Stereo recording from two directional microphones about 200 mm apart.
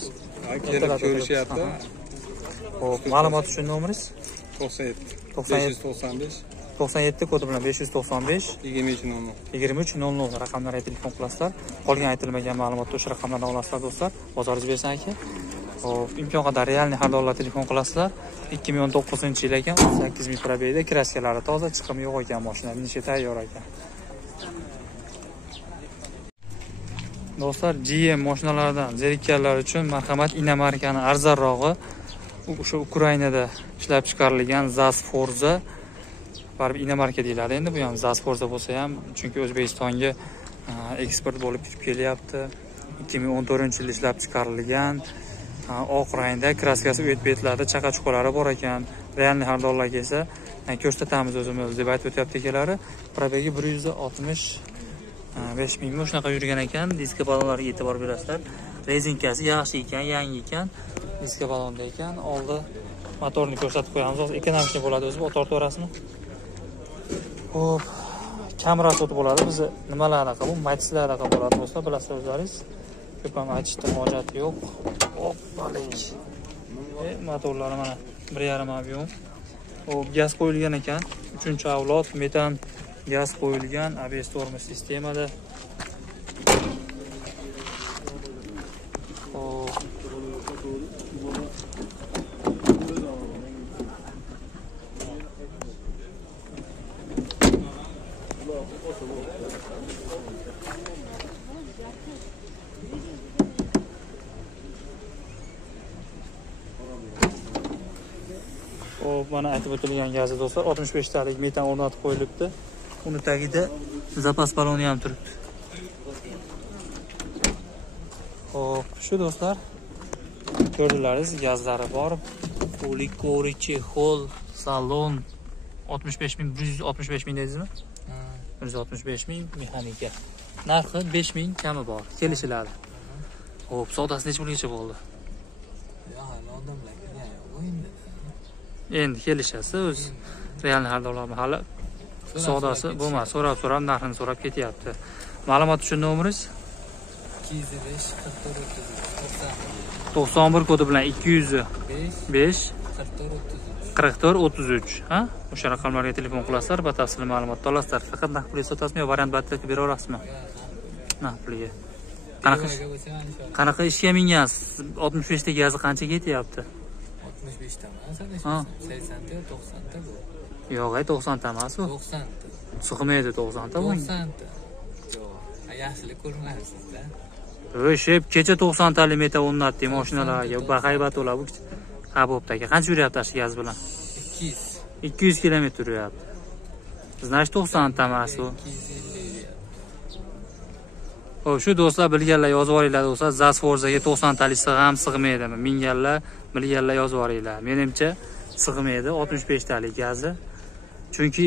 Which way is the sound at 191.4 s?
Centre (ahead or behind).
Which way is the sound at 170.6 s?
15° right (ahead or behind).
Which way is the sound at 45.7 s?
15° right (ahead or behind).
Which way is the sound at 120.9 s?
35° right (ahead or behind).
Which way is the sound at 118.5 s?
25° right (ahead or behind).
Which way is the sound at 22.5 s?
15° right (ahead or behind).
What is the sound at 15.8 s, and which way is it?
Speech, 5° right (ahead or behind).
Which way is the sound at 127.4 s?
15° right (ahead or behind).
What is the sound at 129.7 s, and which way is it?
Speech, 35° right (ahead or behind).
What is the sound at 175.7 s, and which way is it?
Speech, 55° right (ahead or behind).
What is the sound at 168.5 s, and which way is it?
Speech, 15° right (ahead or behind).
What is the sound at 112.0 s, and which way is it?
A man's voice, 25° right (ahead or behind).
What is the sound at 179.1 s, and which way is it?
Speech, 10° right (ahead or behind).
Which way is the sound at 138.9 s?
5° right (ahead or behind).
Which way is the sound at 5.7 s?
55° right (ahead or behind).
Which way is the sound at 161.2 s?
15° right (ahead or behind).